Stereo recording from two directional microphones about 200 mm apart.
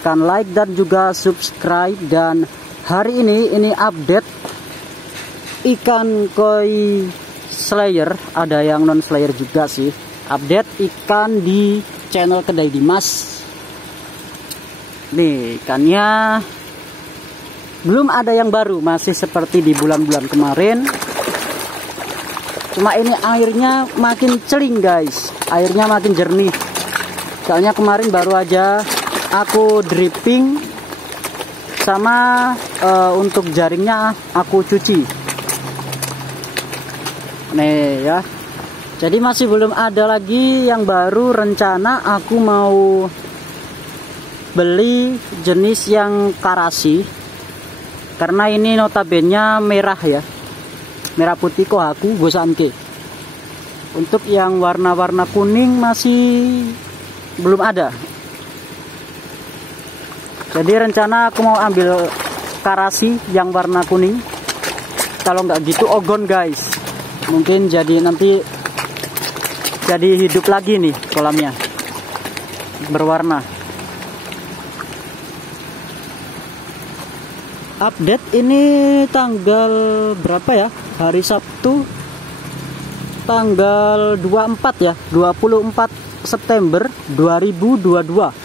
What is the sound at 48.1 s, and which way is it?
Speech, 10° left (ahead or behind).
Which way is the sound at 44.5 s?
20° left (ahead or behind).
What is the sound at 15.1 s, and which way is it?
Speech, 10° left (ahead or behind).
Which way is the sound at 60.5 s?
5° left (ahead or behind).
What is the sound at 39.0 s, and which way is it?
Speech, 20° left (ahead or behind).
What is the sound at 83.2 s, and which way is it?
Speech, 30° left (ahead or behind).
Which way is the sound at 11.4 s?
25° left (ahead or behind).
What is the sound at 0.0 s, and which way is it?
Speech, 10° left (ahead or behind).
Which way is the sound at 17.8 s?
20° left (ahead or behind).